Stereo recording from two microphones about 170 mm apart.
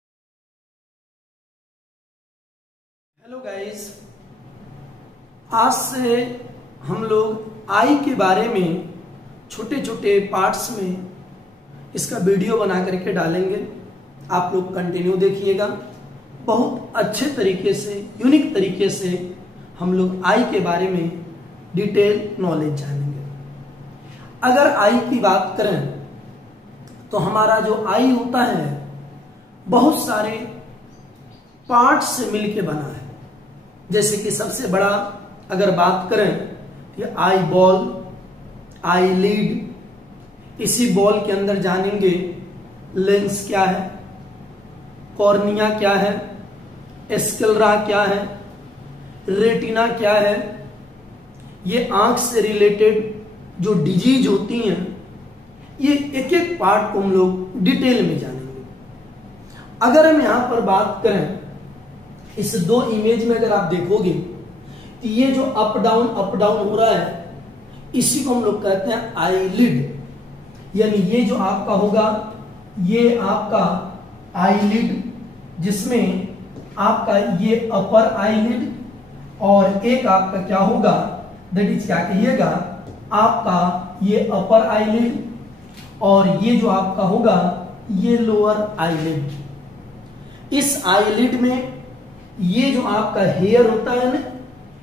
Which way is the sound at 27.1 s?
15° right (ahead or behind).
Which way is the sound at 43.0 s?
5° right (ahead or behind).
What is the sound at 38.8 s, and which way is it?
A man's voice, 10° right (ahead or behind).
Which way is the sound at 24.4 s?
15° right (ahead or behind).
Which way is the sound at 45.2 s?
5° right (ahead or behind).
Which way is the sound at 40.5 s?
10° right (ahead or behind).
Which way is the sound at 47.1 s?
5° right (ahead or behind).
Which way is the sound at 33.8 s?
15° right (ahead or behind).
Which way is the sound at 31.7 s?
5° right (ahead or behind).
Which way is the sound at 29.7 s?
10° right (ahead or behind).